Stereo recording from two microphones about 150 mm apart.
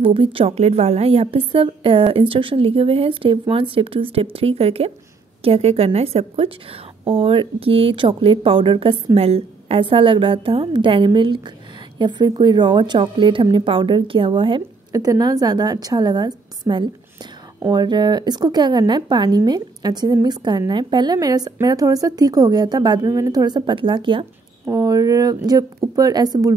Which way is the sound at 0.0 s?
40° right (ahead or behind).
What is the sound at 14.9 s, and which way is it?
A woman's voice, 25° right (ahead or behind).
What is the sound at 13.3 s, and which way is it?
A woman's voice, 35° right (ahead or behind).